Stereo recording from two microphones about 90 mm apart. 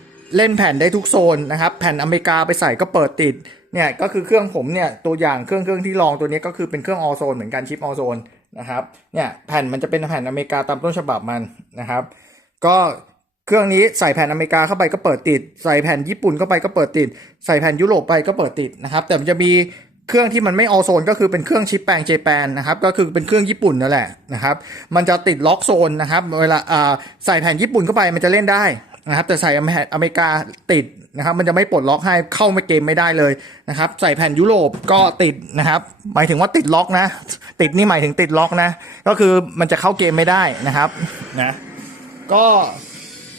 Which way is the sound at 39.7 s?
35° right (ahead or behind).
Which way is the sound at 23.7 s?
45° right (ahead or behind).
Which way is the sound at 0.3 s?
65° right (ahead or behind).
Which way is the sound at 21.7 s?
50° right (ahead or behind).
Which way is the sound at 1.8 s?
80° right.